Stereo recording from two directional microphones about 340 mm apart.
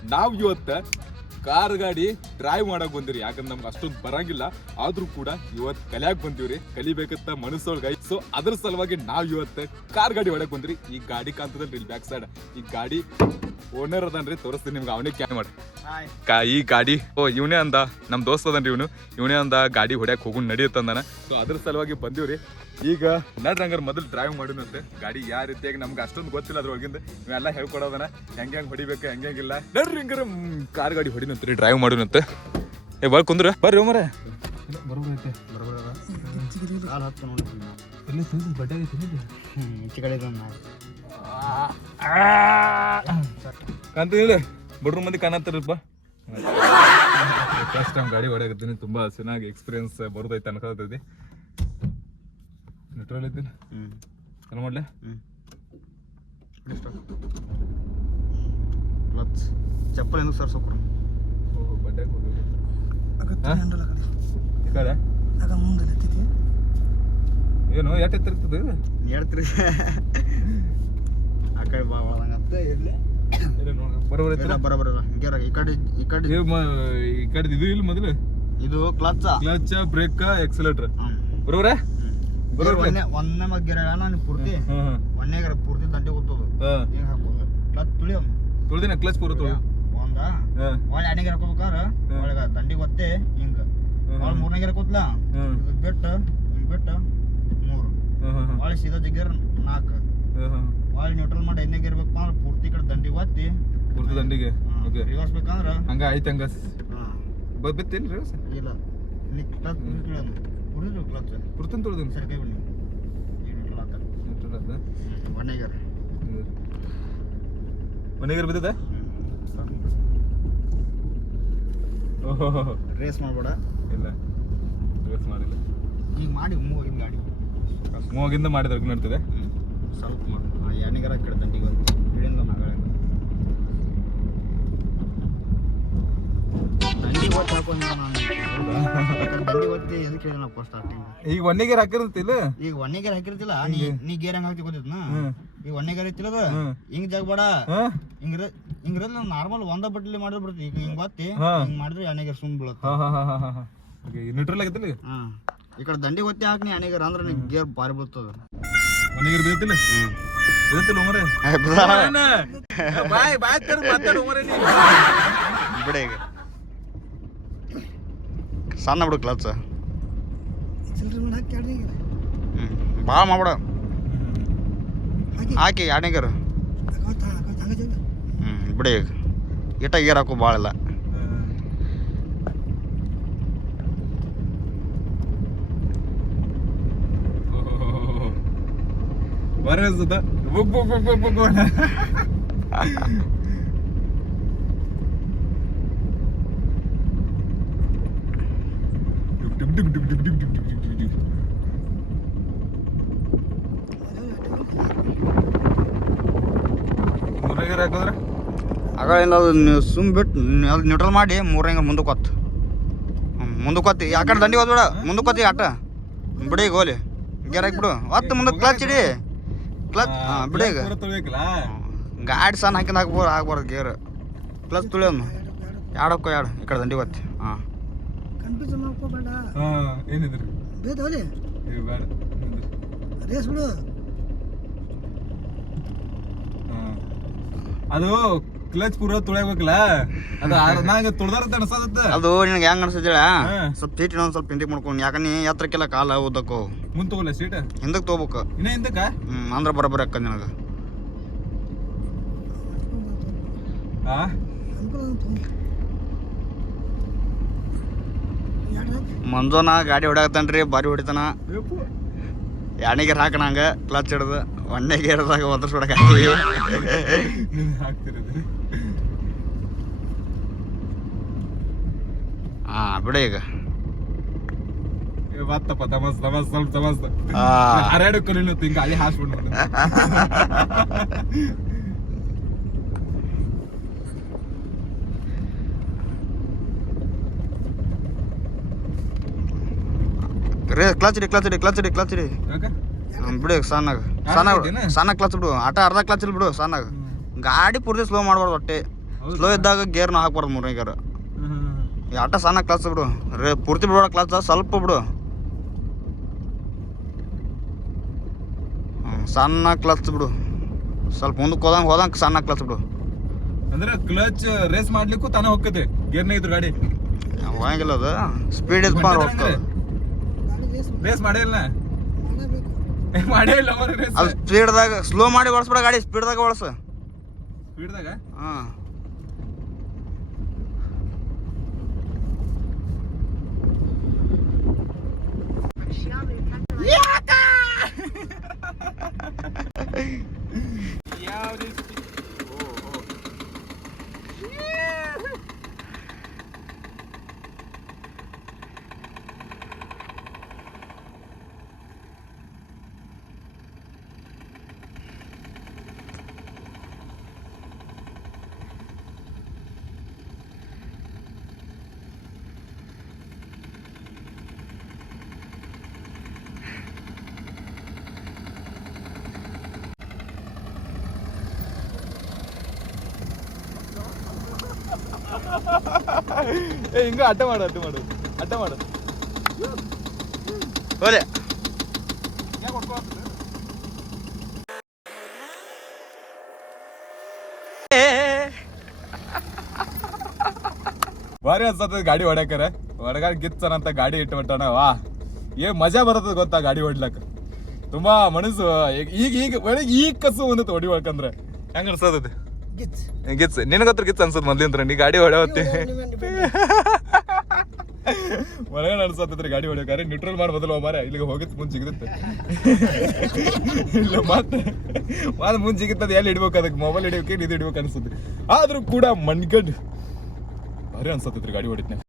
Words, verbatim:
ನಾವು ಇವತ್ತು ಕಾರ್ ಗಾಡಿ ಡ್ರೈವ್ ಮಾಡಕ್ ಬಂದಿರಿ. ಯಾಕಂದ್ರೆ ನಮ್ಗೆ ಅಷ್ಟೊಂದು ಬರಂಗಿಲ್ಲ, ಆದ್ರೂ ಕೂಡ ಇವತ್ತು ಕಲಿಯಾಕ್ ಬಂದಿವ್ರಿ. ಕಲಿಬೇಕಂತ ಮನಸ್ಸೊಳಗ. ಸೊ ಅದ್ರ ಸಲುವಾಗಿ ನಾವ್ ಇವತ್ತು ಕಾರ್ ಗಾಡಿ ಹೊಡಕ್ ಬಂದ್ರಿ. ಈ ಗಾಡಿ ಕಾಣ್ತದಲ್ರಿ ಇಲ್ಲಿ ಬ್ಯಾಕ್ ಸೈಡ್, ಈ ಗಾಡಿ ಓನರ್ ಅದನ್ರಿ, ತೋರಿಸ್ತೀನಿ ನಿಮ್ಗೆ. ಅವನೇ ಕ್ಯಾನ್ ಮಾಡಿ ಈ ಗಾಡಿ. ಓ ಇವನೇ ಅಂದ, ನಮ್ ದೋಸ್ತ್ ಅದನ್ರಿ ಇವನು. ಇವನೇ ಅಂದ ಗಾಡಿ ಹೊಡ್ಯಾಕ್ ಹೋಗುನ್ ನಡಿಯುತ್ತಂದಾನ. ಸೊ ಅದ್ರ ಸಲುವಾಗಿ ಬಂದಿವ್ರಿ. ಈಗ ನಡ್ರಂಗಾರ ಮೊದಲು ಡ್ರೈವ್ ಮಾಡಿನಂತೆ ಗಾಡಿ ಯಾವ ರೀತಿಯಾಗಿ ನಮ್ಗೆ ಅಷ್ಟೊಂದು ಗೊತ್ತಿಲ್ಲ ಅದ್ರೊಳಗಿಂದ. ಇವೆಲ್ಲ ಹೇಳ್ಕೊಡೋದನ ಹೆಂಗೆ ಹೆಂಗೆ ಹೊಡಿಬೇಕು ಹೆಂಗೆ ಹೆಂಗಿಲ್ಲ. ನಡ್ರಿ ಹಂಗಾರ ಕಾರ್ ಗಾಡಿ ಹೊಡಿನಂತ್ರಿ, ಡ್ರೈವ್ ಮಾಡಿನಂತೆ. ಏ ಬರ್ ಕುಂದ್ರ ಬರ್ರಿ ಮರ ಬರೋಬರೈತೆ ಬಡ್ಡೆ ಕಾಂತಿಲ್ಲ ಬಡ್ರು ಮಂದಿ ಕಾಣತ್ತಾರಪ್ಪ. ಫಸ್ಟ್ ಟೈಮ್ ಗಾಡಿ ಹೊಡ್ಯಾಕತ್ತೀನಿ, ತುಂಬಾ ಚೆನ್ನಾಗಿ ಎಕ್ಸ್ಪೀರಿಯನ್ಸ್ ಬರೋದೈತೆ ಅನ್ಕೋತೈತಿ. ನೆಟ್ರೋಲ್ ಐತಿ ಎಲ್ಲ ಮಾಡ್ಲೆ ಚಪ್ಪಲ್ ಎಂದು ಸರ್ ಸೊಕ್ರು ಓಹೋ ಬಡ್ಡೆ ಏನು ಯಾಕೆ ತಿರುಗ್ತದೆ ಹೇಳ್ತೀರಿ ಆ ಕಡೆ ಬಾಳಂಗತ್ತ ಇರ್ಲಿ ಬರೋಬರ ಬರೋಬರ ಈ ಕಡೆ ಈ ಕಡೆ ಈ ಕಡೆ ಇದು ಇಲ್ಲ ಮೊದಲು ಇದು ಕ್ಲಚ್ ಕ್ಲಚ್ ಬ್ರೇಕ್ ಎಕ್ಸಲೇಟರ್ ಬರೋಬರ ಒಂದೇ ಮಗ್ಗಿರ ನಾನು ಪೂರ್ತಿ ಒಂದೇ ಪೂರ್ತಿ ದಂಡೆ ಗೊತ್ತದು ಹಿಂಗೆ ಹಾಕೋದು ಕ್ಲಚ್ ತುಳಿ ತುಳಿದಿನ ಕ್ಲಚ್ ಪೂರ ತುಳಿ ಒಂದ ಒಳ್ಳೆ ಎಣ್ಣೆಗೆ ಹಾಕೋಬೇಕಾರ ಒಳಗ ದಂಡಿ ಗೊತ್ತೆ ಹಿಂಗ ಒಳ್ಳೆ ಮೂರನೇ ಹಾಕೋದ್ಲ ಬಿಟ್ಟು ಹಿಂಗ್ ಬಿಟ್ಟು ಮೂರು ಒಳ್ಳೆ ಸೀದಾ ಜಗ್ಗಿರ ನಾಲ್ಕು ಒಳ್ಳೆ ನ್ಯೂಟ್ರಲ್ ಮಾಡಿ ಐದನೇ ಇರ್ಬೇಕಪ್ಪ ಅಂದ್ರೆ ಪೂರ್ತಿ ಕಡೆ ದಂಡಿ ಒತ್ತಿ ಪೂರ್ತಿ ದಂಡಿಗೆ ರಿವರ್ಸ್ ಬೇಕಂದ್ರ ಹಂಗ ಆಯ್ತು ಹಂಗ ಬಿತ್ತೇನು ರಿವರ್ಸ್ ಇಲ್ಲ ಇಲ್ಲಿ ಕ್ಲಚ್ ತುಳಿಯೋನು ಪೂರ್ತಿ ಕ್ಲಚ್ ಪೂರ್ತಿ ತುಳಿದೀನಿ ಸರಿ ಕೈ ಬಿಡಿ ಈ ನ್ಯೂಟ್ರಲ್ ಆತ ನ್ಯೂಟ್ರಲ್ ಆತ ಒಣೆಗರ್ ಒಣೆಗರ್ ಬಿದ್ದದ ಓಹೋ ರೇಸ್ ಮಾಡಬೇಡ ಇಲ್ಲ ರೇಸ್ ಮಾಡಿಲ್ಲ ಈಗ ಮಾಡಿ ಮೂವ್ ಆಗಿನ ಗಾಡಿ ಮೂವ್ ಆಗಿಂದ ಮಾಡಿದ್ರೆ ನಡ್ತದೆ ಸ್ವಲ್ಪ ಮಾಡಿ ಎಣ್ಣೆಗರ ಕಡೆ ದಂಡಿಗೆ ಬಂದು ಇಳಿಂದ ಮಗಳ ದಂಡಿ ಒತ್ತಿ ಹಾಕೊಂಡು ನಾನು ದಂಡಿ ಒತ್ತಿ ಎದಕ್ಕೆ ಹೇಳಿನಪ್ಪ ಸ್ಟಾರ್ಟಿಂಗ್ ಈಗ ಒಣ್ಣೆಗೇರ್ ಹಾಕಿರ್ತಿಲ್ಲ ಈಗ ಒಣ್ಣೆಗೇರ್ ಹಾಕಿರ್ತಿಲ್ಲ ನೀ ನೀ ಗೇರ್ ಹೆಂಗೆ ಹಾಕ್ತಿ ಗೊತ್ತಿದ್ನ ಈಗ ಒಣ್ಣೆಗೇರ್ ಐತಿಲ್ಲದ ಹಿಂಗ್ ಜಗ್ಬೇಡ ಹಿಂಗ್ರ ಹಿಂಗಿರಲ್ಲ ನಾರ್ಮಲ್ ಒಂದ ಬಟ್ಲಿ ಮಾಡಿದ್ರೆ ಬರ್ತದೆ ಈಗ ಹಿಂಗ್ ಒತ್ತಿ ಹಿಂಗ್ ಮಾಡಿದ್ರೆ ಎಣ್ಣೆಗೇರ್ ಸುಮ್ ಬೀಳುತ್ತೆ ನ್ಯೂಟ್ರಲ್ ಆಗತ್ತಿಲ್ಲ ಹಾ ಈ ಕಡೆ ದಂಡಿ ಒತ್ತಿ ಹಾಕಿ ನೀ ಎಣ್ಣೆಗೇರ್ ಅಂದ್ರೆ ನೀ ಗೇರ್ ಬಾರಿ ಬೀಳ್ತದ ಒಣ್ಣೆಗೇರ್ ಬೀಳ್ತಿಲ್ಲ ಬೀಳ್ತಿಲ್ಲ ಉಮರೆ ಬಾಯ್ ಬಾಯ್ ಕರ್ ಮಾತಾಡು ಉಮರೆ ನೀ ಬಿಡೆ ಈಗ ಸಣ್ಣ ಬಿಡು ಕ್ಲಚ್ ಭಾಳ ಮಾಡ್ಬೇಡ ಹಾಕಿ ಎಣ್ಣೆಗೇರ್ ಹ್ಞೂ ಬಿಡಿ ಈಗ ಇಟ್ಟ ಗೇರ್ ಹಾಕೋ ಭಾಳ ಇಲ್ಲ ಬರ ಹಾಕಿದ್ರೆ ಆಗ ನೀವು ಸುಮ್ ಬಿಟ್ಟು ಅದು ನ್ಯೂಟ್ರಲ್ ಮಾಡಿ ಮೂರಂಗ ಮುಂದಕ್ಕೆ ಹೊತ್ತು ಮುಂದಕ್ಕೆ ಹೊತ್ತಿ ಆ ಕಡೆ ದಂಡಿ ಹೋದ್ಬೇಡ ಮುಂದಕ್ಕೆ ಹೊತ್ತಿ ಆಟ ಬಿಡಿ ಈಗ ಹೋಲಿ ಗೇರ್ ಹಾಕ್ಬಿಡು ಹೊತ್ತು ಮುಂದಕ್ಕೆ ಕ್ಲಚ್ ಇಡಿ ಕ್ಲಚ್ ಹಾಂ ಬಿಡಿ ಈಗ ಗಾಡಿ ಸಣ್ಣ ಹಾಕಿಂದ ಹಾಕ್ಬೋದು ಆಗ್ಬಾರ್ದು ಗೇರ್ ప్లస్ తులేమ్మా యాడొక్క యాడ ఇక్కడ దండి వచ్చి ಅದು ಕ್ಲಚ್ ಪೂರ ತುಳಿಯಬೇಕಲ್ಲ ಅದು ನಂಗೆ ತುಳ್ದಾರ ಅನ್ಸತ್ತೆ ಅದು ನಿನಗೆ ಹೆಂಗ್ ಅನ್ಸತ್ತೇಳ ಸ್ವಲ್ಪ ಸೀಟ್ ಇನ್ನೊಂದು ಸ್ವಲ್ಪ ಹಿಂದಕ್ಕೆ ಮಾಡ್ಕೊಂಡು ಯಾಕಂದ್ರೆ ಎತ್ತರಕ್ಕೆಲ್ಲ ಕಾಲ ಓದಕ್ಕೋ ಮುಂದೆ ತಗೋಲ್ಲ ಸೀಟ್ ಹಿಂದಕ್ಕೆ ತಗೋಬೇಕು ಇನ್ನ ಹಿಂದಕ್ಕೆ ಹ್ಮ್ ಅಂದ್ರೆ ಬರೋಬ್ಬರಿ ಅಕ್ಕ ನಿನಗೆ ಆ ಮಂಜೋನ ಗಾಡಿ ಹೊಡ್ಯಾಕತ್ತಾನ್ರಿ ಬಾರಿ ಹೊಡಿತಾನ ಎರಡನೇ ಗೇರ್ ಹಾಕಣ ಹಂಗ ಕ್ಲಚ್ ಹಿಡ್ದು ಒಂದನೇ ಗೇರ್ದಾಗ ಒದರ್ಸ್ಬಿಡಕ ಹಾ ಬಿಡ ಈಗ ಬತ್ತಪ್ಪ ತಮಸ್ ತಮಸ್ ಸ್ವಲ್ಪ ತಮಸ್ ಹರಡಕ್ಕೂ ಹಿಂಗ ಅಲ್ಲಿ ಹಾಸ್ಬಿಡ್ ರೇ ಕ್ಲಚ್ ಹಿಡಿ ಕ್ಲಚ್ ಹಿಡಿ ಕ್ಲಚ್ ಹಿಡಿ ಕ್ಲಚ್ ಹಿಡಿ ಬಿಡು ಸಣ್ಣಾಗ ಸಣ್ಣಾಗ ಸಣ್ಣಾಗ ಕ್ಲಚ್ ಬಿಡು ಆಟ ಅರ್ಧ ಕ್ಲಚ್ ಬಿಡು ಸಣ್ಣಾಗ ಗಾಡಿ ಪೂರ್ತಿ ಸ್ಲೋ ಮಾಡಬಾರ್ದು ಒಟ್ಟೆ ಸ್ಲೋ ಇದ್ದಾಗ ಗೇರ್ನ ಹಾಕ್ಬಾರ್ದು ಮೂರನೇ ಗೇರ್ ಆಟ ಸಣ್ಣಾಗ ಕ್ಲಚ್ ಬಿಡು ರೇ ಪೂರ್ತಿ ಬಿಡೋಣ ಕ್ಲಚ್ ಸ್ವಲ್ಪ ಬಿಡು ಸಣ್ಣ ಕ್ಲಚ್ ಬಿಡು ಸ್ವಲ್ಪ ಮುಂದಕ್ಕೆ ಹೋದಂಗೆ ಹೋದಂಗೆ ಸಣ್ಣ ಕ್ಲಚ್ ಬಿಡು ಅಂದ್ರೆ ಕ್ಲಚ್ ರೇಸ್ ಮಾಡ್ಲಿಕ್ಕೂ ತಾನೇ ಹೋಗ್ತೈತೆ ಗೇರ್ನಾಗ ಇದ್ರು ಗಾಡಿ ಹೋಗಂಗಿಲ್ಲ ಅದು ಸ್ಪೀಡ್ ಇದ್ ಪಾರ್ ಹೋಗ್ತದೆ ರೇಸ್ ಮಾಡಿಲ್ಲ ಮಾಡೇ ಇಲ್ಲ ಅದು ಸ್ಪೀಡ್ದಾಗ ಸ್ಲೋ ಮಾಡಿ ಓಡಿಸ್ಬಿಡ ಗಾಡಿ ಸ್ಪೀಡ್ದಾಗ ಓಡಿಸು ಸ್ಪೀಡ್ದಾಗ ಹಾಂ ಹಿಂಗ ಅಡ್ಡ ಮಾಡು ಅಡ್ಡ ಮಾಡು ಅಡ್ಡ ಮಾಡು ಹೋದೆ ಭಾರಿ ಅನ್ಸತ್ತದ ಗಾಡಿ ಹೊಡ್ಯಾಕರ ಹೊರಗಾಡಿ ಗಿಚ್ಚನಂತ ಗಾಡಿ ಇಟ್ಬಿಟ್ಟಣ ವಾ ಏನ್ ಮಜಾ ಬರ್ತದ ಗೊತ್ತಾ ಗಾಡಿ ಹೊಡ್ಲಕ್ಕ ತುಂಬಾ ಮನಸ್ಸು ಈಗ ಈಗ ಒಳಗೆ ಈಗ ಕಸು ಬಂದೈತೆ ಹೊಡಿ ಹೊಡ್ಕಂದ್ರೆ ಹೆಂಗ ಅನ್ಸತದೆ ಗಿಚ್ ನಿನಗತ್ರ ಗಿಚ್ ಅನ್ಸದ್ ಮೊದ್ಲಿಂತ್ರ ನೀ ಗಾಡಿ ಹೊಡೆವತ್ತಿ ಒಳಗಡೆ ಅನ್ಸತ್ತೈತ್ರಿ ಗಾಡಿ ಹೊಡ್ಯಾಕ್ರೆ ನ್ಯೂಟ್ರಲ್ ಮಾಡಿ ಬದಲು ಮಾರ ಇಲ್ಲಿಗೆ ಹೋಗಿತ್ತು ಮುಂದೆ ಸಿಗತ್ತೆ ಇಲ್ಲ ಮತ್ತೆ ಮಾದ ಮುಂದೆ ಸಿಗುತ್ತದೆ ಎಲ್ಲಿ ಇಡ್ಬೇಕು ಅದಕ್ಕೆ ಮೊಬೈಲ್ ಹಿಡಿಯೋಕೆ ಇದು ಹಿಡ್ಬೇಕು ಅನ್ಸುತ್ತೆ ಆದ್ರೂ ಕೂಡ ಮಣ್ಗಡ್ ಭಾರಿ ಅನ್ಸತ್ತೈತ್ರಿ ಗಾಡಿ ಹೊಡಿತ್ನ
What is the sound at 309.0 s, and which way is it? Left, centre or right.
Speech, centre.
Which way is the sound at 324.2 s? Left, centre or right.
Centre.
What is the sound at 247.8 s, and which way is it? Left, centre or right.
Speech, centre.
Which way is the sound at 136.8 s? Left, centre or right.
Centre.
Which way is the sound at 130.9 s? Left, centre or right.
Left.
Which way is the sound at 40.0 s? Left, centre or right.
Centre.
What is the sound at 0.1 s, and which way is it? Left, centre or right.
Speech, centre.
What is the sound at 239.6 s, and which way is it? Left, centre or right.
Speech, centre.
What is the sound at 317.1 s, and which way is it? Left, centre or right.
Speech, centre.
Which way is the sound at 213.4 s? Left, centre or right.
Centre.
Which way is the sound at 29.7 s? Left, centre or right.
Centre.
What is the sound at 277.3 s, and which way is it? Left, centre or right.
Speech, centre.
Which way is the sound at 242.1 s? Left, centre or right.
Centre.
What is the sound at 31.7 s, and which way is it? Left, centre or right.
Speech, centre.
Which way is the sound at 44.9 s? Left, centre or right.
Centre.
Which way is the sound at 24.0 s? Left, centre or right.
Centre.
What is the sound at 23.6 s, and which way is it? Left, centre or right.
Speech, centre.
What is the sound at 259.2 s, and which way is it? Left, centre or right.
Speech, centre.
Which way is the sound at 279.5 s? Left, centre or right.
Centre.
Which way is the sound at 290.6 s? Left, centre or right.
Centre.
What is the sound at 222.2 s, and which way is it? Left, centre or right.
Speech, centre.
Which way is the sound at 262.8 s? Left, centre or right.
Centre.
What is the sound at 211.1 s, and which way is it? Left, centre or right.
Speech, centre.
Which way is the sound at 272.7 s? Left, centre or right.
Centre.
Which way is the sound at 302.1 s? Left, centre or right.
Centre.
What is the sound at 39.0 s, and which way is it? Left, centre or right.
Speech, centre.